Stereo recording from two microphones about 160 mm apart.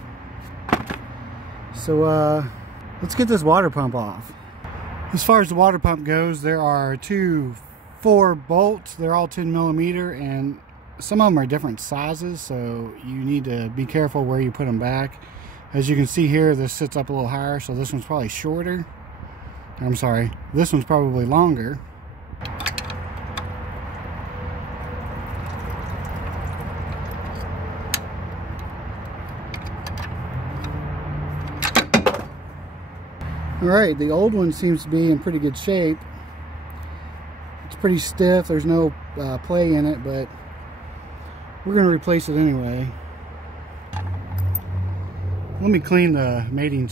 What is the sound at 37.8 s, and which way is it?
Speech, 25° right (ahead or behind).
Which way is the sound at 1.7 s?
25° right (ahead or behind).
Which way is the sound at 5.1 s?
60° right (ahead or behind).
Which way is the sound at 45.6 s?
85° right.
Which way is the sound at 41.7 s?
45° right (ahead or behind).